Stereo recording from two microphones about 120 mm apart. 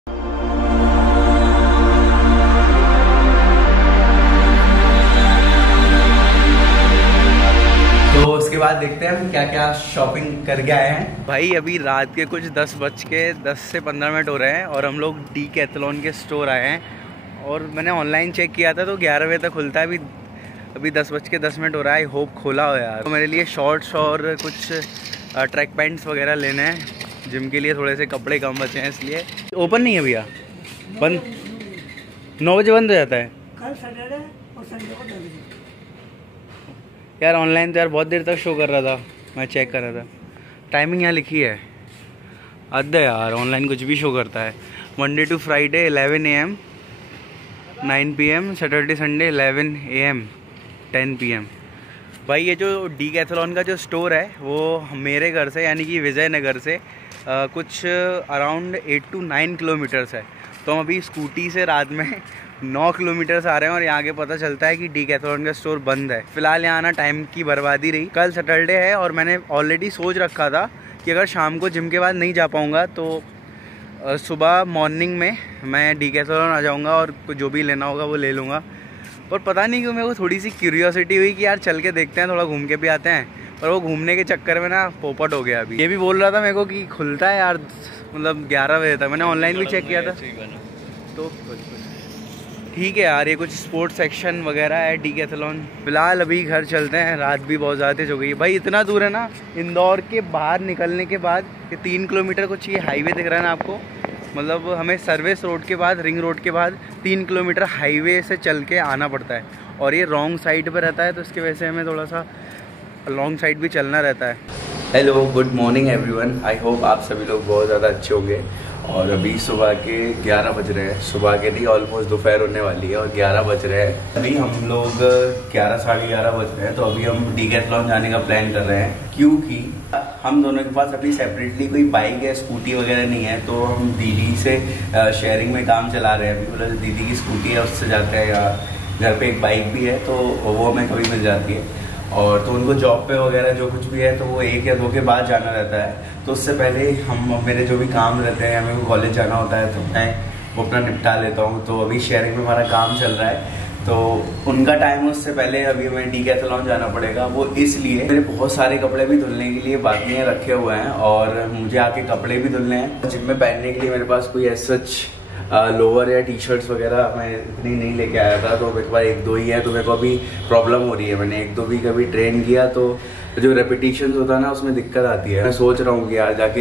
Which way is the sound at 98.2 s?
Centre (ahead or behind).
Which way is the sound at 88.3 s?
15° left (ahead or behind).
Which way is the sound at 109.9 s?
25° left (ahead or behind).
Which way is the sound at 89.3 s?
10° left (ahead or behind).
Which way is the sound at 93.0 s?
Centre (ahead or behind).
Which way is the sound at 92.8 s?
10° left (ahead or behind).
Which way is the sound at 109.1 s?
10° left (ahead or behind).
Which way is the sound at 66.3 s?
15° left (ahead or behind).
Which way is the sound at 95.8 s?
25° left (ahead or behind).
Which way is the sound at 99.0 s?
15° left (ahead or behind).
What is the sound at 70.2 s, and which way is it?
Speech, 25° left (ahead or behind).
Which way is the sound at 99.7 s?
25° left (ahead or behind).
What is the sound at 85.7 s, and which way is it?
Speech, 40° left (ahead or behind).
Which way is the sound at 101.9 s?
10° left (ahead or behind).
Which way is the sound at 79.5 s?
15° left (ahead or behind).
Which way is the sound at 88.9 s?
5° right (ahead or behind).